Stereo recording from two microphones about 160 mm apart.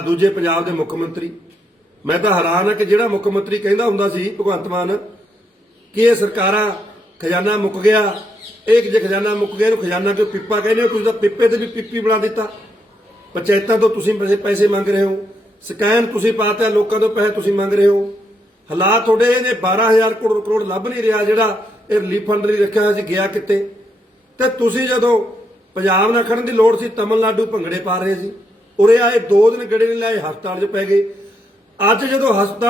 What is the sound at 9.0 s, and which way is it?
A man's voice, 10° right (ahead or behind).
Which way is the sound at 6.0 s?
10° right (ahead or behind).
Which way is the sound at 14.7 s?
30° right (ahead or behind).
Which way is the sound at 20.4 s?
10° right (ahead or behind).